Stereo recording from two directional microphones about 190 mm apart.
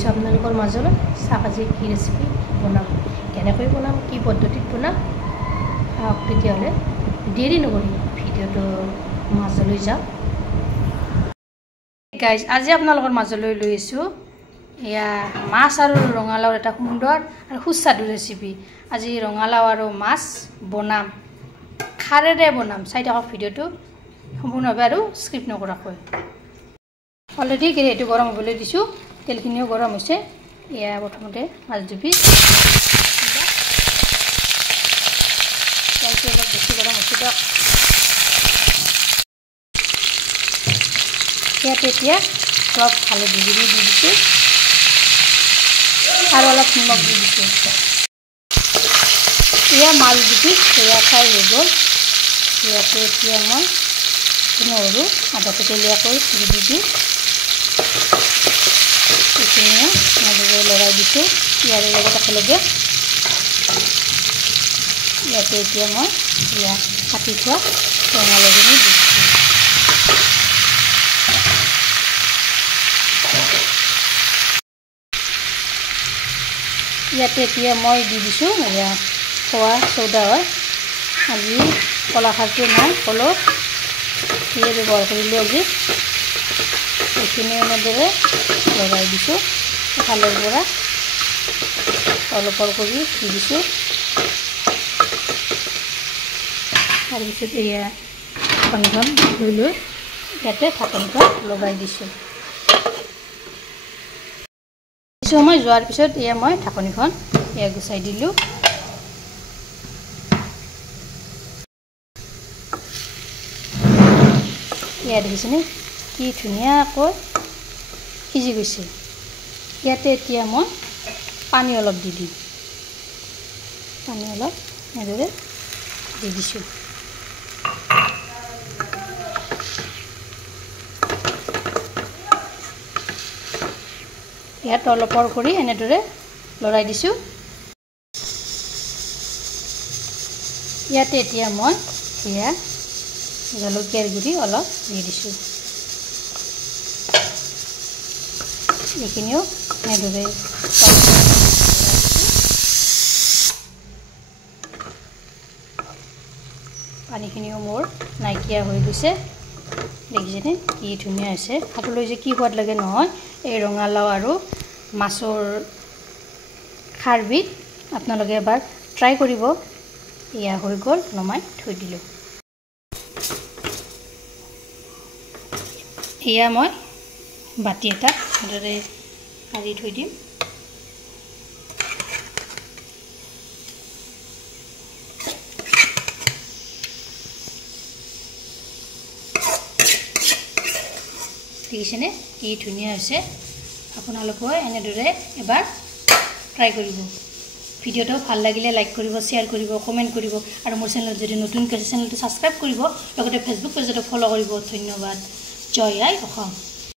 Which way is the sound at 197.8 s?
45° right (ahead or behind).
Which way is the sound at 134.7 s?
Centre (ahead or behind).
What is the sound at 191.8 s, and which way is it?
Speech, 45° right (ahead or behind).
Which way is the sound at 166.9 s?
5° left (ahead or behind).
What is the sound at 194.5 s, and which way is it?
Speech, 45° right (ahead or behind).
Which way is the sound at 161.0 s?
5° left (ahead or behind).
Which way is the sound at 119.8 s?
15° left (ahead or behind).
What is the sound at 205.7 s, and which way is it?
Sizzle, 35° right (ahead or behind).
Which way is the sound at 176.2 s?
35° right (ahead or behind).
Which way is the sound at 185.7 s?
50° right (ahead or behind).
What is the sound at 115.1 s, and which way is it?
Speech, 5° left (ahead or behind).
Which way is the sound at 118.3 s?
Centre (ahead or behind).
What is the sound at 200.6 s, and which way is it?
Sizzle, 40° right (ahead or behind).